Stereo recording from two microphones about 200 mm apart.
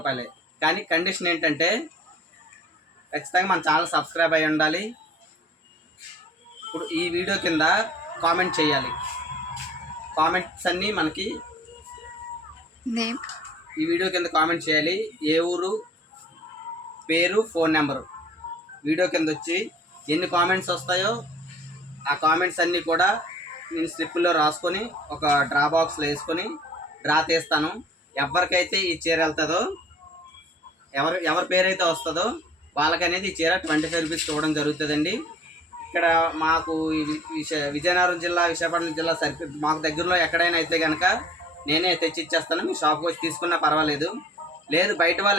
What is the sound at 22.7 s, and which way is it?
Speech, 20° right (ahead or behind).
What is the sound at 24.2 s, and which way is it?
A man's voice, 15° right (ahead or behind).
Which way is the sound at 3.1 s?
15° right (ahead or behind).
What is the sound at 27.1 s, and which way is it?
A man's voice, 10° right (ahead or behind).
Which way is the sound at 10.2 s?
10° right (ahead or behind).